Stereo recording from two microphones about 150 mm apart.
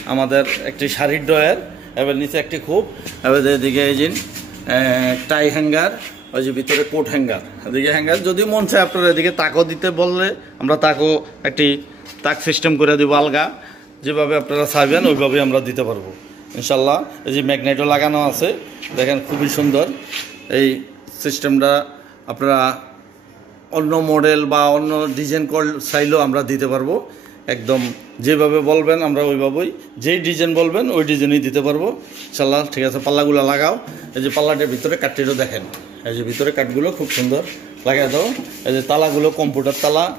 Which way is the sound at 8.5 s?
15° right (ahead or behind).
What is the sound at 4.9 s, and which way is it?
Mantra, 20° right (ahead or behind).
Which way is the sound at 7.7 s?
30° right (ahead or behind).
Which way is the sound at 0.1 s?
Centre (ahead or behind).